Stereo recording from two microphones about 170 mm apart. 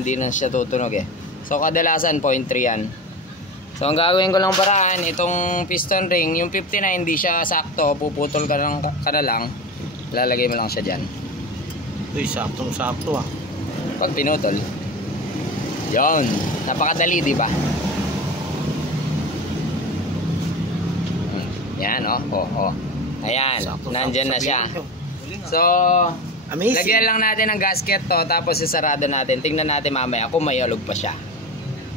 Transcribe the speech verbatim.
hindi na siya tutunog eh. So kadalasan zero point three yan. So ang gagawin ko lang paraan, itong piston ring, yung fifty-nine hindi siya sakto, puputol ka, lang, ka na lang, lalagay mo lang siya dyan. Uy, saktong sakto ah. Pag pinutol, yun, napakadali diba? Yan oh, oh, oh. Ayan, sakto, nandyan sakto, na siya. So, amazing. Lagyan lang natin ng gasket to, tapos isarado natin. Tingnan natin mamaya kung may alog pa siya.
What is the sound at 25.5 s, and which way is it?
Speech, 60° left (ahead or behind).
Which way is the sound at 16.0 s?
50° left (ahead or behind).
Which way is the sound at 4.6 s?
45° left (ahead or behind).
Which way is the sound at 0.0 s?
45° left (ahead or behind).